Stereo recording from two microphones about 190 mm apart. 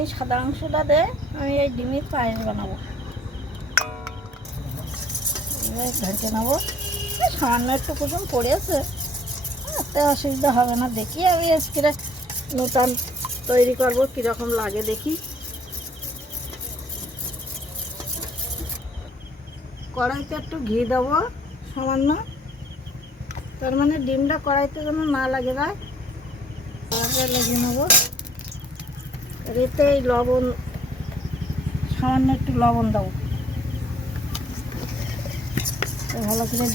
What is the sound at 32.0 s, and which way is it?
Speech, centre (ahead or behind).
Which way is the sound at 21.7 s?
35° left (ahead or behind).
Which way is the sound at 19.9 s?
Centre (ahead or behind).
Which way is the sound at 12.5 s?
20° right (ahead or behind).